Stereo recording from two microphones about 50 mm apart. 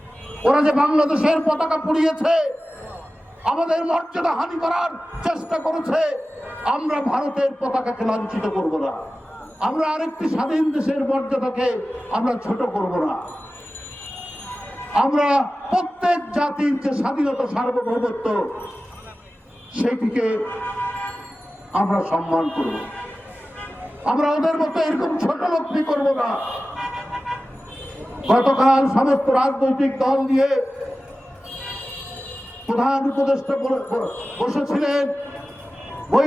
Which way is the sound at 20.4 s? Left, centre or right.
Left.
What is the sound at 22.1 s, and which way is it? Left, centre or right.
A man's voice, centre.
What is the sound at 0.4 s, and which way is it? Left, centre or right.
A man's voice, centre.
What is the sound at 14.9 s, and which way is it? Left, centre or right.
A man's voice, centre.